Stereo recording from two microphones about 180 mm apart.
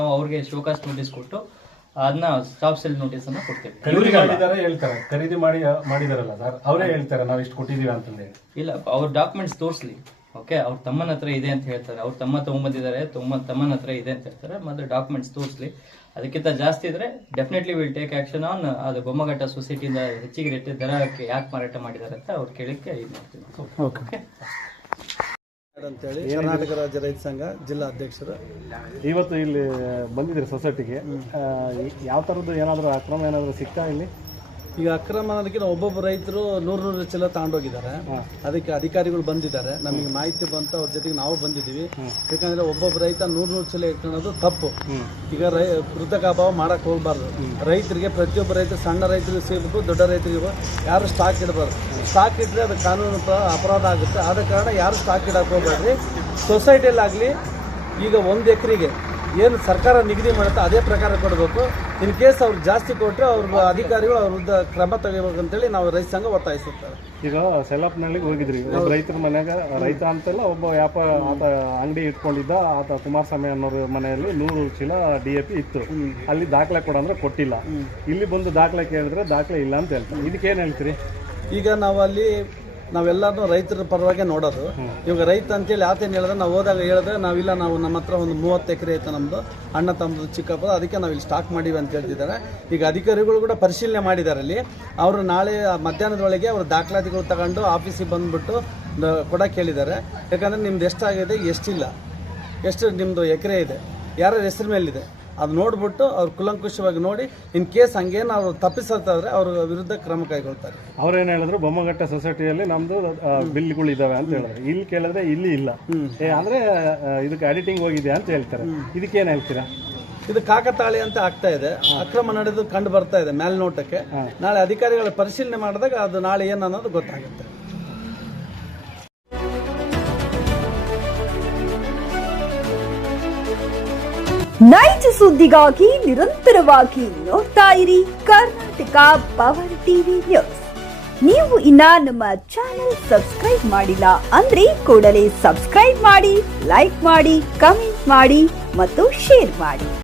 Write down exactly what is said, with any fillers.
ಅವ್ರಿಗೆ show cause notice ಕೊಟ್ಟು ಅದನ್ನ ಸ್ಟಾಪ್ ಸೇಲ್ ನೋಟಿಸ್ ಅನ್ನ ಕೊಡ್ತೇವೆ. ಖರೀದಿ ಮಾಡಿದಾರೆ ಹೇಳ್ತಾರೆ, ಖರೀದಿ ಮಾಡಿ ಮಾಡಿದಾರಲ್ಲ ಸರ್, ಅವರೇ ಹೇಳ್ತಾರೆ ನಾವು ಇಷ್ಟು ಕೊಟ್ಟಿದೀವಿ ಅಂತಂದ್ರೆ. ಇಲ್ಲ, ಅವ್ರ ಡಾಕ್ಯುಮೆಂಟ್ಸ್ ತೋರಿಸ್ಲಿ. ಓಕೆ, ಅವ್ರ ತಮ್ಮನ ಹತ್ರ ಇದೆ ಅಂತ ಹೇಳ್ತಾರೆ, ಅವ್ರ ತಮ್ಮ ತಗೊಂಬಂದಿದ್ದಾರೆ, ತಮ್ಮ ತಮ್ಮನ ಹತ್ರ ಇದೆ ಅಂತ ಹೇಳ್ತಾರೆ, ಮತ್ತೆ ಡಾಕ್ಯುಮೆಂಟ್ಸ್ ತೋರಿಸ್ಲಿ. ಅದಕ್ಕಿಂತ ಜಾಸ್ತಿ ಇದ್ರೆ definitely will take action on. ಅದು ಬೊಮ್ಮಘಟ್ಟ ಸೊಸೈಟಿಯಿಂದ ಹೆಚ್ಚಿಗೆ ರೇಟ್ ದರಕ್ಕೆ ಯಾಕೆ ಮಾರಾಟ ಮಾಡಿದ್ದಾರೆ ಅಂತ ಅವ್ರು ಕೇಳಕ್ಕೆ ಇದು ಮಾಡ್ತೀವಿ. ಓಕೆ ಅಂತೇಳಿ ಕರ್ನಾಟಕ ರಾಜ್ಯ ರೈತ ಸಂಘ ಜಿಲ್ಲಾ ಅಧ್ಯಕ್ಷರು ಇವತ್ತು ಇಲ್ಲಿ ಬಂದಿದ್ರಿ ಸೊಸೈಟಿಗೆ. ಯಾವ ಥರದ್ದು ಏನಾದರೂ ಅಕ್ರಮ ಏನಾದರೂ ಸಿಗ್ತಾ ಇಲ್ಲಿ? ಈಗ ಅಕ್ರಮ ಅನ್ನೋದಕ್ಕಿಂತ ಒಬ್ಬೊಬ್ಬ ರೈತರು ನೂರು ನೂರು ಚೀಲ ತಗೊಂಡೋಗಿದ್ದಾರೆ. ಅದಕ್ಕೆ ಅಧಿಕಾರಿಗಳು ಬಂದಿದ್ದಾರೆ, ನಮಗೆ ಮಾಹಿತಿ ಬಂತು, ಅವ್ರ ಜೊತೆಗೆ ನಾವು ಬಂದಿದ್ದೀವಿ. ಯಾಕಂದ್ರೆ ಒಬ್ಬೊಬ್ಬ ರೈತ ನೂರು ನೂರು ಚೀಲ ಇಟ್ಕೊಳ್ಳೋದು ತಪ್ಪು. ಈಗ ರೈ ಕೃತಕ ಅಭಾವ ಮಾಡಕ್ಕೆ ಹೋಗ್ಬಾರ್ದು. ರೈತರಿಗೆ ಪ್ರತಿಯೊಬ್ಬ ರೈತರು, ಸಣ್ಣ ರೈತರಿಗೆ ಸಿಗಬೇಕು, ದೊಡ್ಡ ರೈತರಿಗೆ ಯಾರು ಸ್ಟಾಕ್ ಇಡಬಾರ್ದು. ಸ್ಟಾಕ್ ಇಟ್ಟರೆ ಅದು ಕಾನೂನು ಅಪರಾಧ ಆಗುತ್ತೆ. ಆದ ಕಾರಣ ಯಾರು ಸ್ಟಾಕ್ ಇಡಕ್ಕೆ ಹೋಗ್ಬೇಡ್ರಿ. ಸೊಸೈಟಿಯಲ್ಲಾಗಲಿ ಈಗ ಒಂದು ಎಕರೆಗೆ ಏನು ಸರ್ಕಾರ ನಿಗದಿ ಮಾಡುತ್ತೆ ಅದೇ ಪ್ರಕಾರ ಕೊಡಬೇಕು. ಇನ್ ಕೇಸ್ ಅವ್ರು ಜಾಸ್ತಿ ಕೊಟ್ಟರೆ ಅವ್ರ ಅಧಿಕಾರಿಗಳು ಅವ್ರ ವಿರುದ್ಧ ಕ್ರಮ ತಗೋಬೇಕಂತೇಳಿ ನಾವು ರೈತ ಸಂಘ ಒತ್ತಾಯಿಸುತ್ತಾರೆ. ಈಗ ಸೆಲ್ಲಪ್ನಲ್ಲಿ ಹೋಗಿದ್ರಿ, ರೈತರ ಮನೆಯಾಗ ರೈತ ಅಂತೆಲ್ಲ ಒಬ್ಬ ವ್ಯಾಪಾರ ಆತ ಅಂಗಡಿ ಇಟ್ಕೊಂಡಿದ್ದ, ಆತ ಕುಮಾರಸ್ವಾಮಿ ಅನ್ನೋರ ಮನೆಯಲ್ಲಿ ನೂರು ಚೀಲ ಡಿ ಎ ಪಿ ಇತ್ತು. ಅಲ್ಲಿ ದಾಖಲೆ ಕೊಡಂದ್ರೆ ಕೊಟ್ಟಿಲ್ಲ. ಇಲ್ಲಿ ಬಂದು ದಾಖಲೆ ಕೇಳಿದ್ರೆ ದಾಖಲೆ ಇಲ್ಲ ಅಂತ ಹೇಳ್ತಾರೆ. ಇದಕ್ಕೇನು ಹೇಳ್ತೀರಿ? ಈಗ ನಾವು ಅಲ್ಲಿ ನಾವೆಲ್ಲರೂ ರೈತರ ಪರವಾಗಿ ನೋಡೋದು. ಇವಾಗ ರೈತ ಅಂತೇಳಿ ಆತೇನು ಹೇಳಿದ್ರೆ ನಾವು ಹೋದಾಗ ಹೇಳಿದ್ರೆ ನಾವಿಲ್ಲ, ನಾವು ನಮ್ಮ ಹತ್ರ ಒಂದು ಮೂವತ್ತು ಎಕರೆ ಐತೆ ನಮ್ಮದು, ಅಣ್ಣ ತಮ್ಮದು ಚಿಕ್ಕಪ್ಪ, ಅದಕ್ಕೆ ನಾವು ಇಲ್ಲಿ ಸ್ಟಾಕ್ ಮಾಡಿವಿ ಅಂತ ಹೇಳ್ತಿದ್ದಾರೆ. ಈಗ ಅಧಿಕಾರಿಗಳು ಕೂಡ ಪರಿಶೀಲನೆ ಮಾಡಿದ್ದಾರೆ. ಅಲ್ಲಿ ಅವರು ನಾಳೆ ಮಧ್ಯಾಹ್ನದೊಳಗೆ ಅವ್ರ ದಾಖಲಾತಿಗಳು ತಗೊಂಡು ಆಫೀಸಿಗೆ ಬಂದುಬಿಟ್ಟು ಕೊಡಕ್ಕೆ ಹೇಳಿದ್ದಾರೆ. ಯಾಕಂದರೆ ನಿಮ್ದು ಎಷ್ಟಾಗಿದೆ, ಎಷ್ಟಿಲ್ಲ, ಎಷ್ಟು ನಿಮ್ಮದು ಎಕರೆ ಇದೆ, ಯಾರ ಹೆಸರು ಮೇಲಿದೆ ಅದು ನೋಡ್ಬಿಟ್ಟು ಅವ್ರು ಕುಲಂಕುಷವಾಗಿ ನೋಡಿ ಇನ್ ಕೇಸ್ ಹಂಗೇನು ಅವ್ರು ತಪ್ಪಿಸತ್ತಾದ್ರೆ ಅವ್ರ ವಿರುದ್ಧ ಕ್ರಮ ಕೈಗೊಳ್ತಾರೆ. ಅವ್ರೇನು ಹೇಳಿದ್ರು, ಬೊಮ್ಮಘಟ್ಟ ಸೊಸೈಟಿಯಲ್ಲಿ ನಮ್ದು ಬಿಲ್ಗಳು ಇದಾವೆ ಅಂತ ಹೇಳಿದ್ರು. ಇಲ್ಲಿ ಕೇಳಿದ್ರೆ ಇಲ್ಲಿ ಇಲ್ಲ ಅಂದ್ರೆ ಇದಕ್ಕೆ ಎಡಿಟಿಂಗ್ ಹೋಗಿದೆ ಅಂತ ಹೇಳ್ತಾರೆ. ಇದಕ್ಕೇನು ಹೇಳ್ತೀರಾ? ಇದು ಕಾಕತಾಳಿ ಅಂತ ಆಗ್ತಾ ಇದೆ, ಅಕ್ರಮ ನಡೆದು ಕಂಡು ಬರ್ತಾ ಇದೆ ಮೇಲ್ನೋಟಕ್ಕೆ. ನಾಳೆ ಅಧಿಕಾರಿಗಳ ಪರಿಶೀಲನೆ ಮಾಡಿದಾಗ ಅದು ನಾಳೆ ಏನು ಅನ್ನೋದು ಗೊತ್ತಾಗುತ್ತೆ. ನೈಜ ಸುದ್ದಿಗಾಗಿ ನಿರಂತರವಾಗಿ ನೋಡ್ತಾ ಇರಿ ಕರ್ನಾಟಕ ಪವರ್ ಟಿವಿ ನ್ಯೂಸ್. ನೀವು ಇನ್ನ ನಮ್ಮ ಚಾನೆಲ್ ಸಬ್ಸ್ಕ್ರೈಬ್ ಮಾಡಿಲ್ಲ ಅಂದ್ರೆ ಕೂಡಲೇ ಸಬ್ಸ್ಕ್ರೈಬ್ ಮಾಡಿ, ಲೈಕ್ ಮಾಡಿ, ಕಮೆಂಟ್ ಮಾಡಿ ಮತ್ತು ಶೇರ್ ಮಾಡಿ.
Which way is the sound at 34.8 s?
10° right (ahead or behind).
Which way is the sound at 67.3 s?
45° right (ahead or behind).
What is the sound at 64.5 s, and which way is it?
Speech, 10° right (ahead or behind).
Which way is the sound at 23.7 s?
10° right (ahead or behind).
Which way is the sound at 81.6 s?
15° right (ahead or behind).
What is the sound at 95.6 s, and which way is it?
Speech, 15° right (ahead or behind).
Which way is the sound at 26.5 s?
20° right (ahead or behind).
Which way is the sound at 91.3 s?
15° right (ahead or behind).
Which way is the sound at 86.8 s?
5° right (ahead or behind).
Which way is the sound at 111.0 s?
50° right (ahead or behind).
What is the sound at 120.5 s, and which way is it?
A man's voice, 10° right (ahead or behind).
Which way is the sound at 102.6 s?
10° right (ahead or behind).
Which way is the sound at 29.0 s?
55° right (ahead or behind).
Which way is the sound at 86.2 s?
5° right (ahead or behind).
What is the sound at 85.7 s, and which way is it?
Speech, 15° right (ahead or behind).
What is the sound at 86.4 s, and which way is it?
Speech, 15° right (ahead or behind).